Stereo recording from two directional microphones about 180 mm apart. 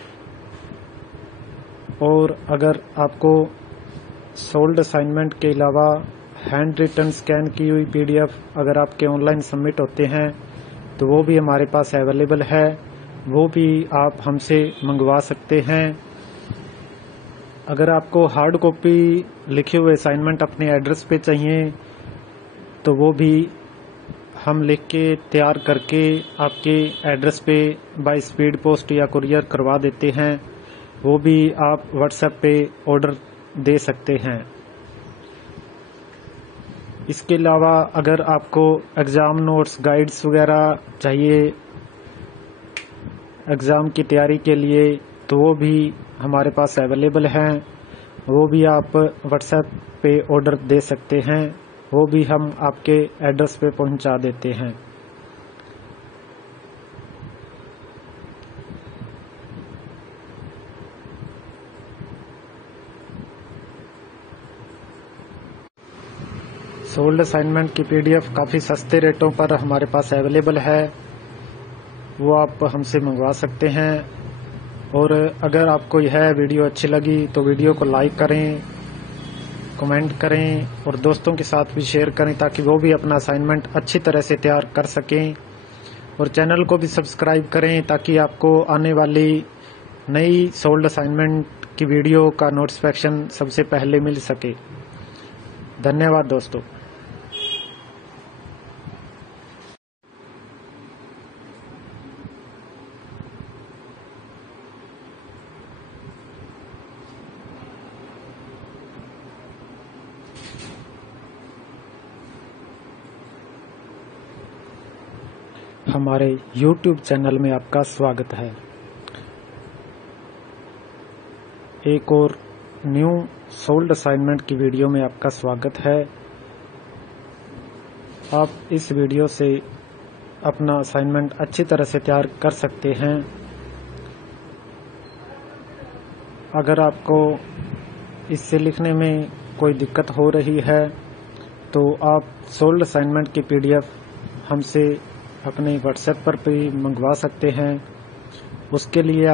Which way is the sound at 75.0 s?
40° left (ahead or behind).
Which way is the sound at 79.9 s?
40° left (ahead or behind).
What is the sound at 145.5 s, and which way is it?
Speech, 35° left (ahead or behind).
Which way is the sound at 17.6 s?
35° left (ahead or behind).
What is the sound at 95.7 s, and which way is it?
Speech, 40° left (ahead or behind).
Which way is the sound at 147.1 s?
35° left (ahead or behind).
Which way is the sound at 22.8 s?
35° left (ahead or behind).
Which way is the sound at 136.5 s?
35° left (ahead or behind).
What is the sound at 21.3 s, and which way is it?
Speech, 35° left (ahead or behind).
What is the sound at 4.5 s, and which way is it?
Speech, 35° left (ahead or behind).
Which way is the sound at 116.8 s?
40° left (ahead or behind).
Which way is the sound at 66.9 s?
35° left (ahead or behind).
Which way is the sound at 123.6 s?
40° left (ahead or behind).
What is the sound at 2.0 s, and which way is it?
Speech, 30° left (ahead or behind).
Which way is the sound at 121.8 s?
35° left (ahead or behind).